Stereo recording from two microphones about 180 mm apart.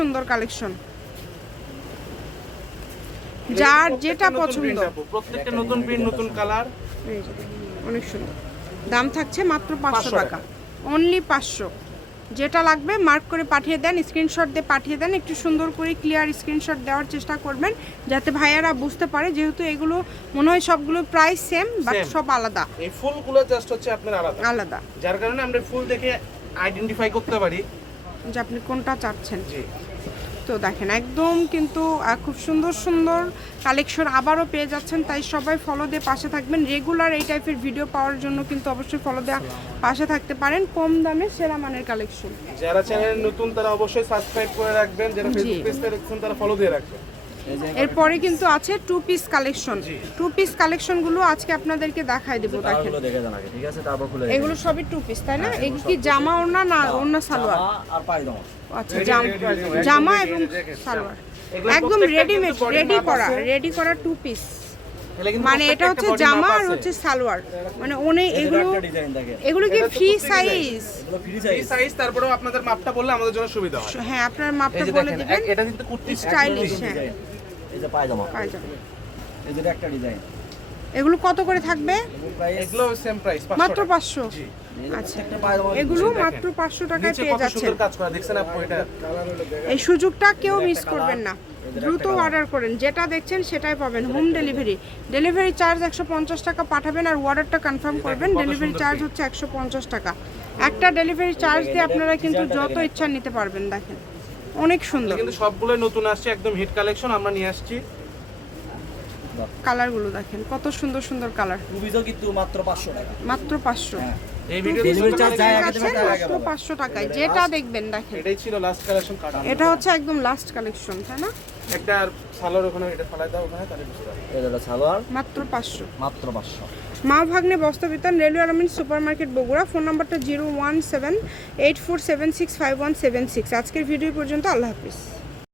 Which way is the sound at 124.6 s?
15° left (ahead or behind).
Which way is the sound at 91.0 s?
Centre (ahead or behind).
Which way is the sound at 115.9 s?
55° left (ahead or behind).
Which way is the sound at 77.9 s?
35° left (ahead or behind).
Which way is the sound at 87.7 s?
15° right (ahead or behind).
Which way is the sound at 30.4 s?
5° left (ahead or behind).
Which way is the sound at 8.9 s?
Centre (ahead or behind).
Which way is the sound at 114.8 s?
50° left (ahead or behind).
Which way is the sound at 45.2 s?
Centre (ahead or behind).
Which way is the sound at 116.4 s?
5° right (ahead or behind).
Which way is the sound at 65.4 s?
5° right (ahead or behind).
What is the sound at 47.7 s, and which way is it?
Speech, 5° left (ahead or behind).